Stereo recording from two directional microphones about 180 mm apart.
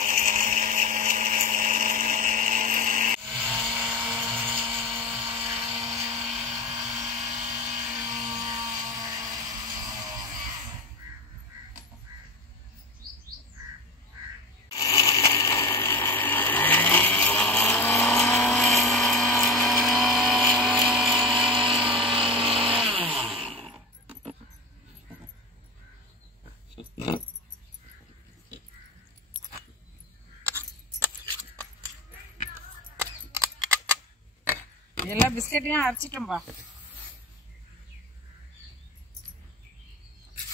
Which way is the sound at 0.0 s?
45° right (ahead or behind).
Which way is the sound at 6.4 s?
15° right (ahead or behind).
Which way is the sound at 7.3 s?
40° right (ahead or behind).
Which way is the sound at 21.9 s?
30° right (ahead or behind).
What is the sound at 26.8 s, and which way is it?
Dog, 30° left (ahead or behind).